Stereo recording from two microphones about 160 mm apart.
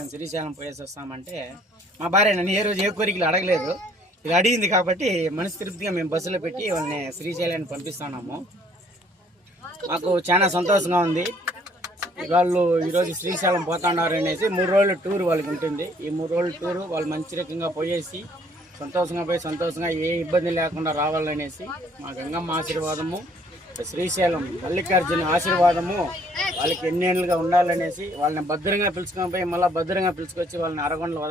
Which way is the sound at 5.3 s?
15° right (ahead or behind).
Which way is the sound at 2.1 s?
45° right (ahead or behind).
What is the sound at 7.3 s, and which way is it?
Speech, 15° right (ahead or behind).